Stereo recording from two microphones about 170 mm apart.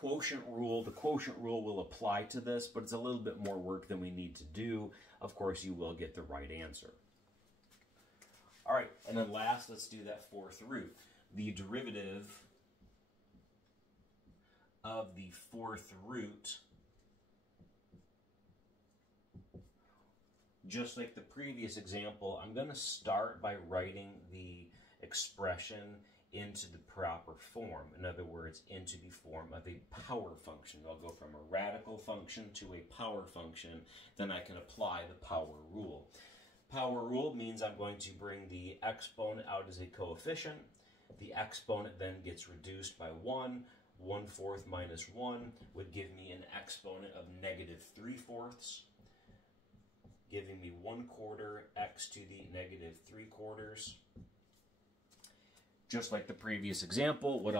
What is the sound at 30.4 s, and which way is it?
Speech, 35° left (ahead or behind).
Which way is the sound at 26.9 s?
15° left (ahead or behind).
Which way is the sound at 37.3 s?
20° left (ahead or behind).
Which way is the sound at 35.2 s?
20° left (ahead or behind).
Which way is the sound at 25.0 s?
20° left (ahead or behind).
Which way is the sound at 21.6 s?
15° left (ahead or behind).